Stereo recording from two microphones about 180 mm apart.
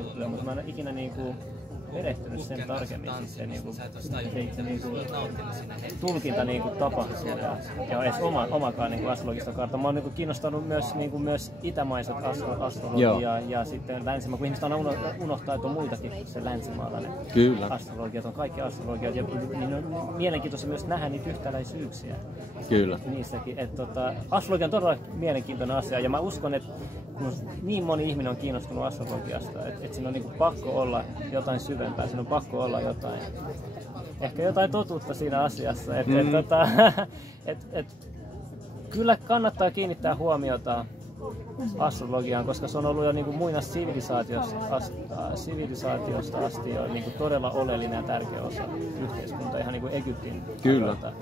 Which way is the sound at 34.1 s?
20° right (ahead or behind).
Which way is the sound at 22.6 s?
30° left (ahead or behind).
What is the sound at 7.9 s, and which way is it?
A man's voice, 10° right (ahead or behind).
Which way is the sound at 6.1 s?
15° right (ahead or behind).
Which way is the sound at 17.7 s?
15° right (ahead or behind).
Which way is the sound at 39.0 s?
20° right (ahead or behind).